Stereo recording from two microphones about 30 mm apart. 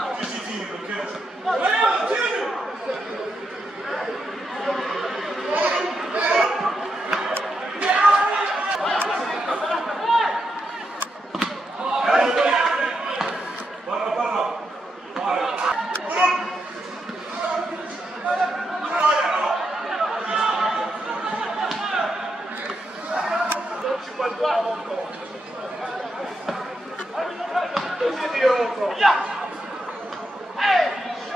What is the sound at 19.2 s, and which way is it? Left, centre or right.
Chatter, centre.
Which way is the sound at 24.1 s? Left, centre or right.
Centre.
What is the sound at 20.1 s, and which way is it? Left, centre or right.
Chatter, right.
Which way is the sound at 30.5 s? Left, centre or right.
Centre.